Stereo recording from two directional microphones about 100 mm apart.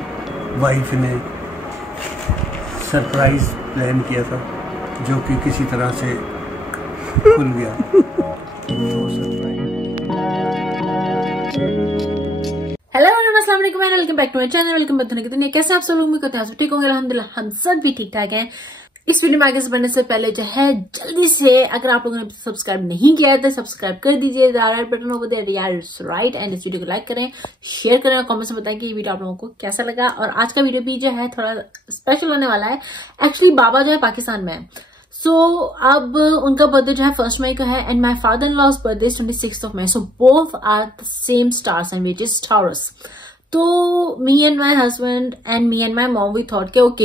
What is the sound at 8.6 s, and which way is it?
Music, centre (ahead or behind).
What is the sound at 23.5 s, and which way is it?
Speech, 45° right (ahead or behind).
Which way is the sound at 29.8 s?
30° right (ahead or behind).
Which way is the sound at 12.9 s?
35° right (ahead or behind).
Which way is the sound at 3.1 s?
40° right (ahead or behind).